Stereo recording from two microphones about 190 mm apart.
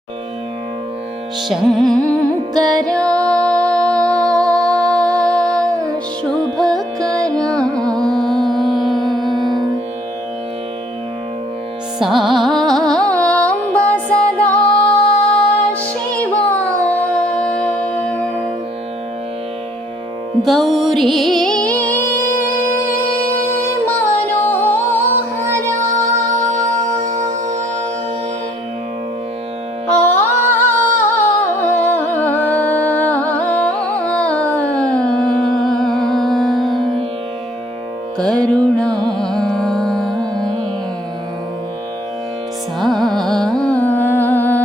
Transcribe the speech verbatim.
शंकरा शुभकरा सांब सदा शिवा गौरी करुणा सा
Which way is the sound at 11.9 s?
Centre (ahead or behind).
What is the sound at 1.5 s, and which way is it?
Music, centre (ahead or behind).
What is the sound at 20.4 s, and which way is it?
Music, centre (ahead or behind).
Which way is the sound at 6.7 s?
5° left (ahead or behind).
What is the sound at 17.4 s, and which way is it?
Music, 5° left (ahead or behind).